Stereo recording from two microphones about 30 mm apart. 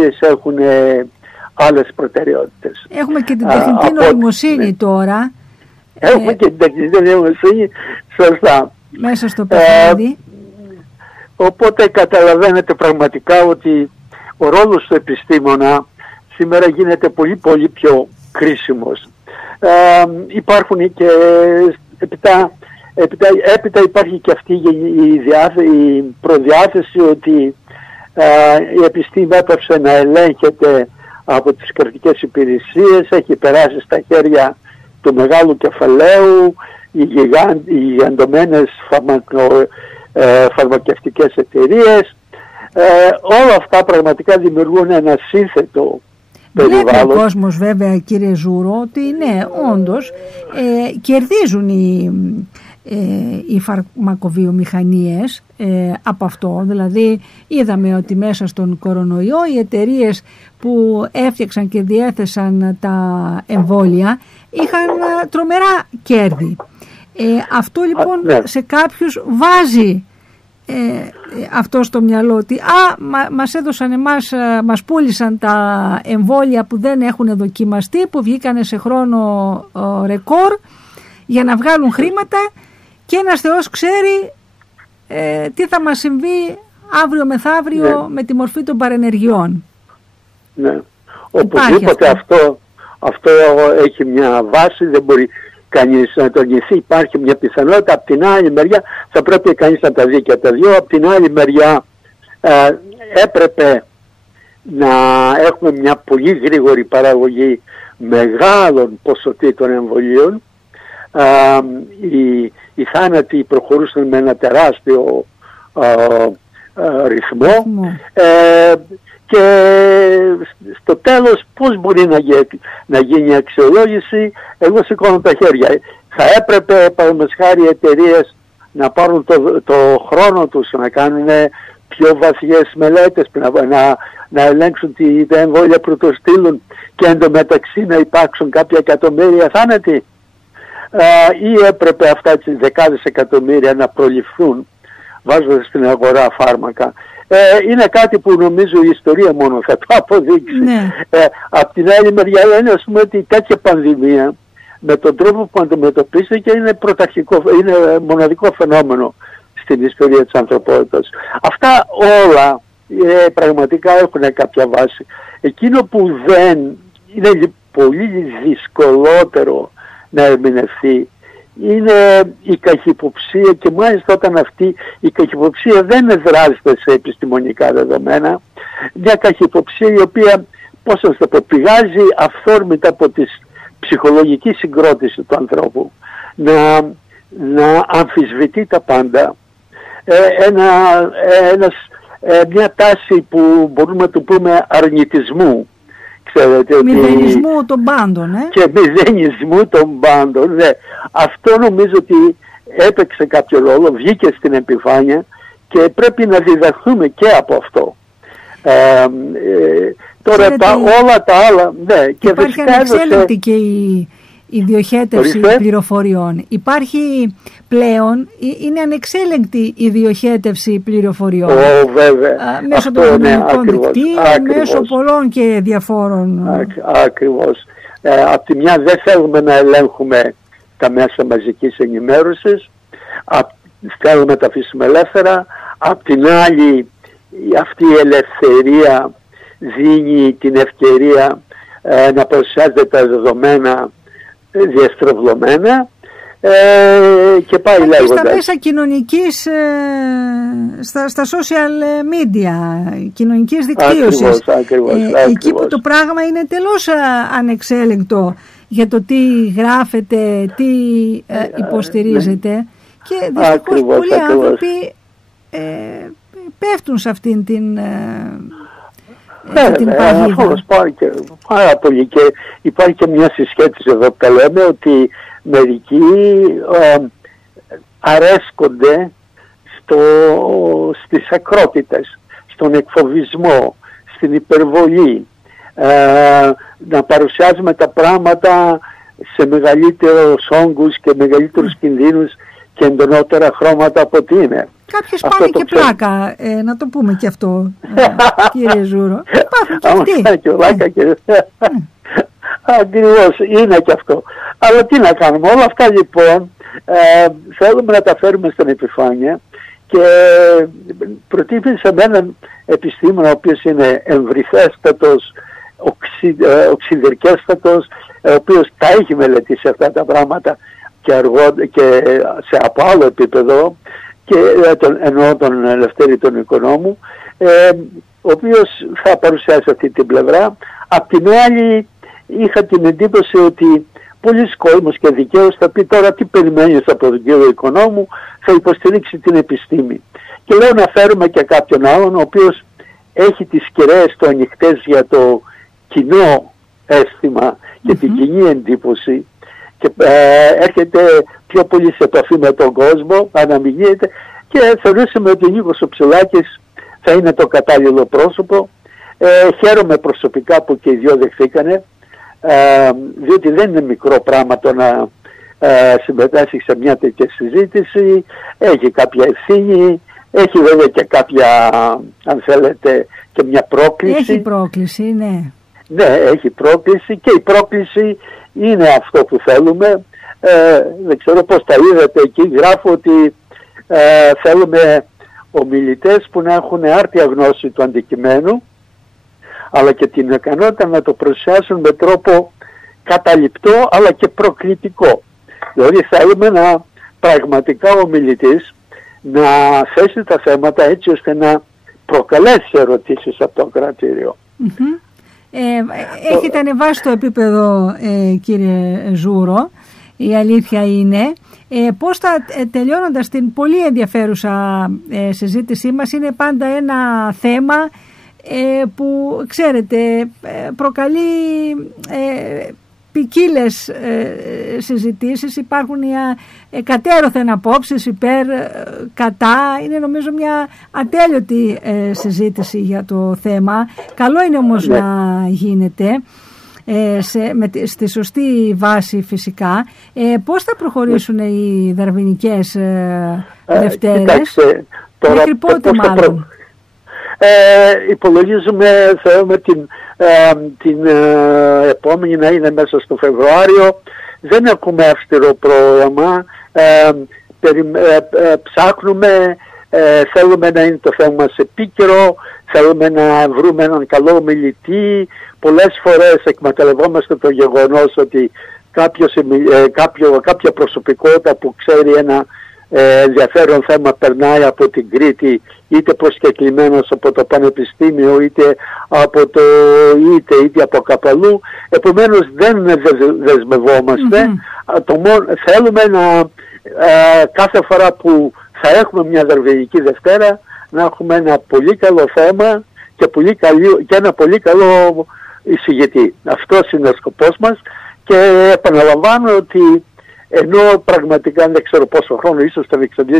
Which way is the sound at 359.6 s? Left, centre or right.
Centre.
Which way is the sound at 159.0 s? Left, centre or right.
Centre.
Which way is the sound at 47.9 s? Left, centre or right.
Centre.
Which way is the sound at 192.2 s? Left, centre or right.
Centre.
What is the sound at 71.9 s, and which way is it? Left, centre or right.
Speech, centre.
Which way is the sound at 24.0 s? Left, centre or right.
Centre.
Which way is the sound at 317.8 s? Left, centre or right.
Centre.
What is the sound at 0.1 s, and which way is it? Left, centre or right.
Speech, centre.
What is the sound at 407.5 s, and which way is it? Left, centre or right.
Speech, centre.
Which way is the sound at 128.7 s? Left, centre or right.
Centre.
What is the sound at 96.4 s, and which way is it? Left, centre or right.
Speech, centre.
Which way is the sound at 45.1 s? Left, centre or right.
Centre.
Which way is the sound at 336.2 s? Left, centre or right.
Centre.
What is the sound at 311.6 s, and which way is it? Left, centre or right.
Speech, centre.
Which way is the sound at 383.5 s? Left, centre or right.
Centre.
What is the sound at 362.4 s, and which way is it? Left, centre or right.
Speech, centre.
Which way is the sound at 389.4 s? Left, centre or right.
Centre.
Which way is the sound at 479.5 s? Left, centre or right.
Centre.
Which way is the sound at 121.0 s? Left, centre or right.
Centre.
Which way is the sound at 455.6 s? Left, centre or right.
Centre.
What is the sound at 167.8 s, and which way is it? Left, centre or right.
A man's voice, centre.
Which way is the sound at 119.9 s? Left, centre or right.
Centre.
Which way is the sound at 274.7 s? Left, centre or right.
Centre.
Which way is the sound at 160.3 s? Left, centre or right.
Centre.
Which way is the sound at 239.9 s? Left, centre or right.
Centre.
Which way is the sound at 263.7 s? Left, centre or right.
Centre.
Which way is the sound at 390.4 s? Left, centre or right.
Centre.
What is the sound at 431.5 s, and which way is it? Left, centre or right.
Speech, centre.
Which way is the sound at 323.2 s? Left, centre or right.
Left.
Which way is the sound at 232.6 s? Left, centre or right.
Centre.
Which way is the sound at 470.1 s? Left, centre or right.
Left.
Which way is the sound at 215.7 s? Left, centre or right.
Centre.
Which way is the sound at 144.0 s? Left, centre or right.
Centre.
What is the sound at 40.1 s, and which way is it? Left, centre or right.
Speech, centre.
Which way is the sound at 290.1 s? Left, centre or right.
Centre.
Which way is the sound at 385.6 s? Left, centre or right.
Centre.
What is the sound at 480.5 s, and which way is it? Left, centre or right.
A man's voice, centre.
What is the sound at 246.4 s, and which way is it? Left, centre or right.
Speech, centre.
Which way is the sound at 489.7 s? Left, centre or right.
Left.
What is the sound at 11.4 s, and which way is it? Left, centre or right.
A man's voice, centre.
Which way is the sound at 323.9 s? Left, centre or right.
Centre.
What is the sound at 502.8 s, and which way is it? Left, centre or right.
Speech, left.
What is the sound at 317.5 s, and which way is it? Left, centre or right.
Speech, left.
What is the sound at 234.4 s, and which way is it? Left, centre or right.
A man's voice, centre.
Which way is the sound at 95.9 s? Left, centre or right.
Centre.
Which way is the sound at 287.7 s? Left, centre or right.
Centre.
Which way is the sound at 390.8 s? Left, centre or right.
Left.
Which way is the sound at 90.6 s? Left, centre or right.
Centre.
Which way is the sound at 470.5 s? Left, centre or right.
Centre.